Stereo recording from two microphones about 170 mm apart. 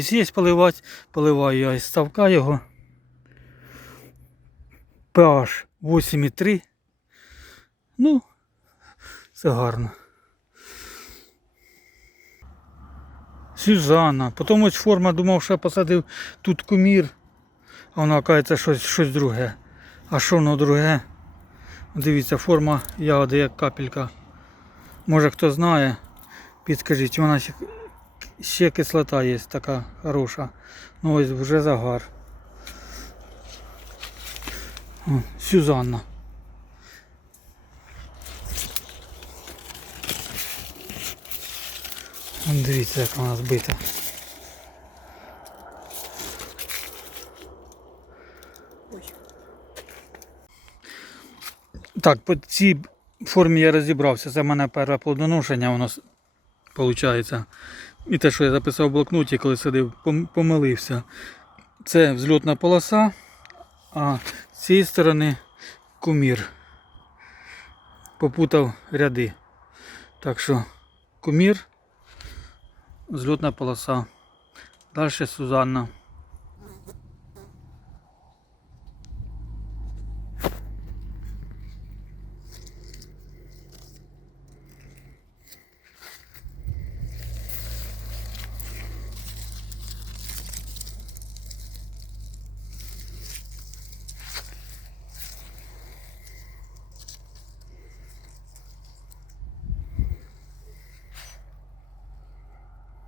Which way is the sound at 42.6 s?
10° right (ahead or behind).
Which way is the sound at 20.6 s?
15° right (ahead or behind).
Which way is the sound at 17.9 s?
10° right (ahead or behind).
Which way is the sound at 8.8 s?
15° right (ahead or behind).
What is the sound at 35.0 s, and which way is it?
Speech, 15° right (ahead or behind).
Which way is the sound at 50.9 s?
Centre (ahead or behind).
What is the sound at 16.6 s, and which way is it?
Speech, 15° left (ahead or behind).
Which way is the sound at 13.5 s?
15° right (ahead or behind).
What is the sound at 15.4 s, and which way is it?
Speech, 5° left (ahead or behind).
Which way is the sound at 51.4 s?
15° right (ahead or behind).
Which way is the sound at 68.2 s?
10° right (ahead or behind).